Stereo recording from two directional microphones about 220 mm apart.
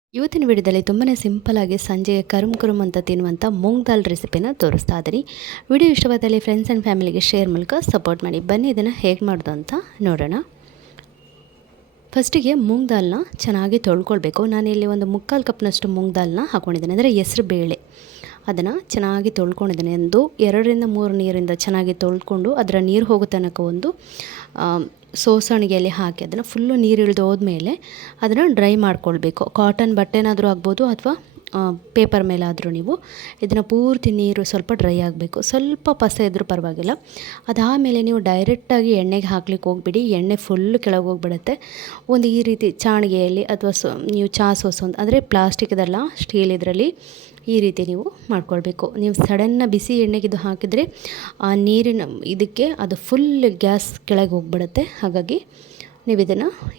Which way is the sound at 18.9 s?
40° right (ahead or behind).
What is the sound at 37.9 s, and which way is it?
A woman's voice, 40° right (ahead or behind).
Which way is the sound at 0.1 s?
40° right (ahead or behind).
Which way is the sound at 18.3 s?
45° right (ahead or behind).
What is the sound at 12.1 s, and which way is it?
A woman's voice, 40° right (ahead or behind).